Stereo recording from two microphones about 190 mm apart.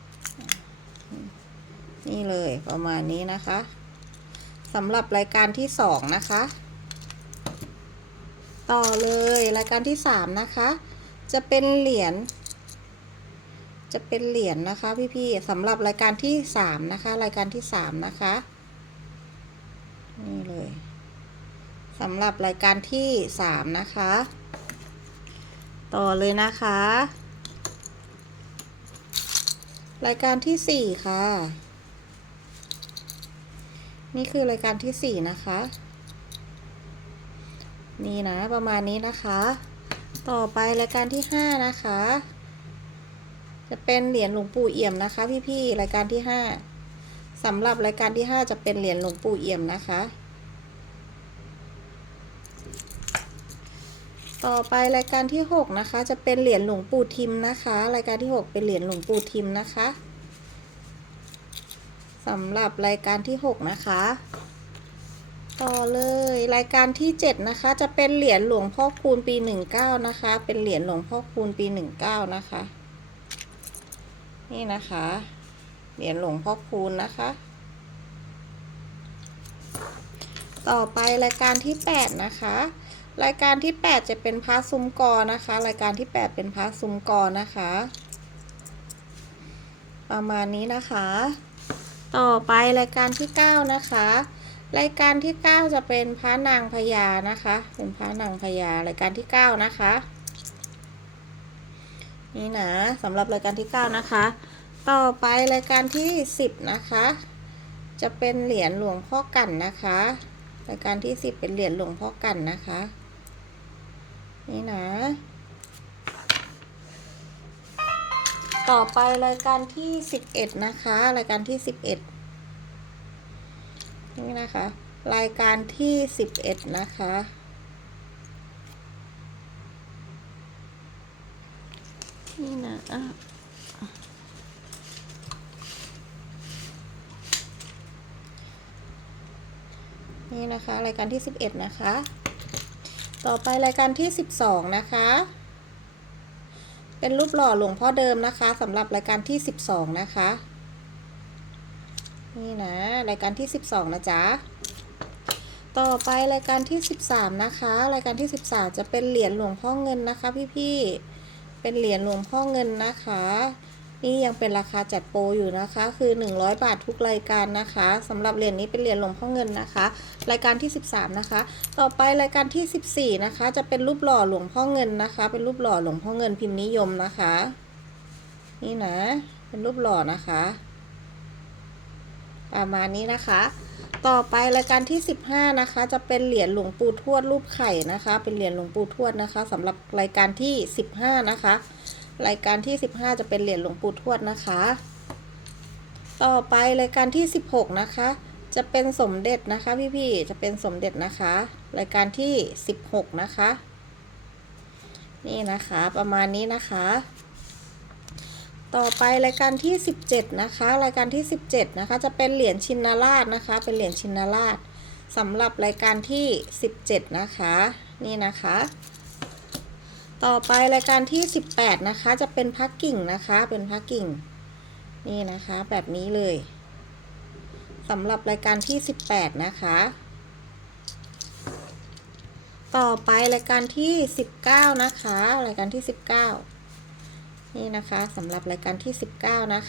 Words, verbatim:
นี่เลยประมาณนี้นะคะสำหรับรายการที่สองนะคะต่อเลยรายการที่สามนะคะจะเป็นเหรียญจะเป็นเหรียญนะคะพี่ๆสำหรับรายการที่สามนะคะรายการที่สามนะคะนี่เลยสำหรับรายการที่สามนะคะต่อเลยนะคะรายการที่สี่ค่ะนี่คือรายการที่สี่นะคะนี่นะประมาณนี้นะคะต่อไปรายการที่ห้านะคะจะเป็นเหรียญหลวงปู่เอี่ยมนะคะพี่ๆรายการที่ห้าสำหรับรายการที่ห้าจะเป็นเหรียญหลวงปู่เอี่ยมนะคะต่อไปรายการที่หกนะคะจะเป็นเหรียญหลวงปู่ทิมนะคะรายการที่หกเป็นเหรียญหลวงปู่ทิมนะคะสำหรับรายการที่หกนะคะต่อเลยรายการที่เจ็ดนะคะจะเป็นเหรียญหลวงพ่อคูณปีหนึ่งเก้านะคะเป็นเหรียญหลวงพ่อคูณปีหนึ่งเก้านะคะนี่นะคะเหรียญหลวงพ่อคูณนะคะต่อไปรายการที่แปดนะคะรายการที่แปดจะเป็นพระซุ้มกอนะคะรายการที่แปดเป็นพระซุ้มกอนะคะประมาณนี้นะคะต่อไปรายการที่เก้านะคะรายการที่เก้าจะเป็นพระนางพญานะคะเป็นพระนางพญารายการที่เก้านะคะนี่นะสำหรับรายการที่เก้านะคะต่อไปรายการที่สิบนะคะจะเป็นเหรียญหลวงพ่อกั่นนะคะรายการที่สิบเป็นเหรียญหลวงพ่อกั่นนะคะนี่นะต่อไปรายการที่สิบเอ็ดนะคะรายการที่สิบเอ็ดนี่นะคะรายการที่สิบเอ็ดนะคะนี่นะนี่นะคะรายการที่สิบเอ็ดนะคะต่อไปรายการที่สิบสองนะคะเป็นรูปหล่อหลวงพ่อเดิมนะคะสำหรับรายการที่สิบสองนะคะนี่นะรายการที่สิบสองนะจ๊ะต่อไปรายการที่สิบสามนะคะรายการที่สิบสามจะเป็นเหรียญหลวงพ่อเงินนะคะพี่ๆเป็นเหรียญหลวงพ่อเงินนะคะนี่ยังเป็นราคาจัดโปรอยู่นะคะคือหนึ่งร้อยบาททุกรายการนะคะสำหรับเหรียญนี้เป็นเหรียญหลวงพ่อเงินนะคะรายการที่สิบสามนะคะต่อไปรายการที่สิบสี่นะคะจะเป็นรูปหล่อหลวงพ่อเงินนะคะเป็นรูปหล่อหลวงพ่อเงินพิมพ์นิยมนะคะนี่นะเป็นรูปหล่อนะคะประมาณนี้นะคะต่อไปรายการที่สิบห้านะคะจะเป็นเหรียญหลวงปู่ทวดรูปไข่นะคะเป็นเหรียญหลวงปู่ทวดนะคะสำหรับรายการที่สิบห้านะคะรายการที่สิบห้าจะเป็นเหรียญหลวงปู่ทวดนะคะต่อไปรายการที่สิบหกนะคะจะเป็นสมเด็จนะคะพี่ๆจะเป็นสมเด็จนะคะรายการที่สิบหกนะคะนี่นะคะประมาณนี้นะคะต่อไปรายการที่สิบเจ็ดนะคะรายการที่สิบเจ็ดนะคะจะเป็นเหรียญชินราชนะคะเป็นเหรียญชินราชสำหรับรายการที่สิบเจ็ดนะคะนี่นะคะต่อไปรายการที่สิบแปดนะคะจะเป็นพระกิ่งนะคะเป็นพระกิ่งนี่นะคะแบบนี้เลยสำหรับรายการที่สิบแปดนะคะต่อไปรายการที่สิบเก้านะคะรายการที่สิบเก้านี่นะคะสำหรับรายการที่สิบเก้านะ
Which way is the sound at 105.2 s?
25° right (ahead or behind).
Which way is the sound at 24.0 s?
20° right (ahead or behind).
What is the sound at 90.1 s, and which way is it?
A woman's voice, 25° right (ahead or behind).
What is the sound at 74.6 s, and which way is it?
A woman's voice, 25° right (ahead or behind).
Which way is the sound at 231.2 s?
30° left (ahead or behind).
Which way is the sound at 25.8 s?
10° right (ahead or behind).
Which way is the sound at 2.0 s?
20° right (ahead or behind).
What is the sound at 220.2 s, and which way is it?
A woman's voice, 25° right (ahead or behind).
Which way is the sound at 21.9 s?
20° right (ahead or behind).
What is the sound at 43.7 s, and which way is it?
A woman's voice, 25° right (ahead or behind).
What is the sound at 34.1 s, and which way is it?
A woman's voice, 25° right (ahead or behind).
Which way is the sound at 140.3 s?
25° right (ahead or behind).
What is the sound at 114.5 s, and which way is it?
A woman's voice, 25° right (ahead or behind).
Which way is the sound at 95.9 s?
25° right (ahead or behind).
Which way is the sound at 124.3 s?
30° right (ahead or behind).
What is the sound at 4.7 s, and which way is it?
A woman's voice, 25° right (ahead or behind).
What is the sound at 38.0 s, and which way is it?
A woman's voice, 25° right (ahead or behind).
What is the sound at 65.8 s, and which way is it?
Speech, 25° right (ahead or behind).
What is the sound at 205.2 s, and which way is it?
A woman's voice, 30° right (ahead or behind).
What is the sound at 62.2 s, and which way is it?
Speech, 25° right (ahead or behind).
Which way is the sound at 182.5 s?
30° right (ahead or behind).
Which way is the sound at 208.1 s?
25° right (ahead or behind).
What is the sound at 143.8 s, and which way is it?
A woman's voice, 25° right (ahead or behind).